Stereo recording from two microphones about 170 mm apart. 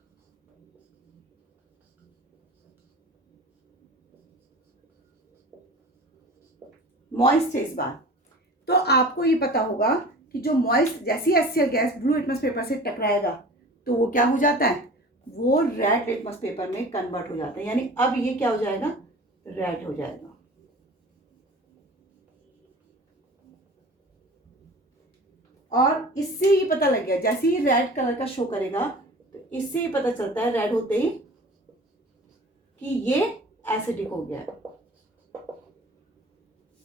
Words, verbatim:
Moist है इस बार। तो आपको ये पता होगा कि जो मॉइस्ट जैसी HCL gas blue litmus paper से टकराएगा तो वो क्या हो जाता है, वो रेड लिटमस पेपर में कन्वर्ट हो जाता है। यानी अब ये क्या हो जाएगा, रेड हो जाएगा। और इससे ही पता लग गया, जैसे ही रेड कलर का शो करेगा तो इससे ही पता चलता है रेड होते ही कि ये एसिडिक हो गया है।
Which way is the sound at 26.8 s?
60° left (ahead or behind).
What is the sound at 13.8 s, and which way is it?
A woman's voice, 55° left (ahead or behind).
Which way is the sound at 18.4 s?
10° left (ahead or behind).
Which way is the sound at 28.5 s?
10° left (ahead or behind).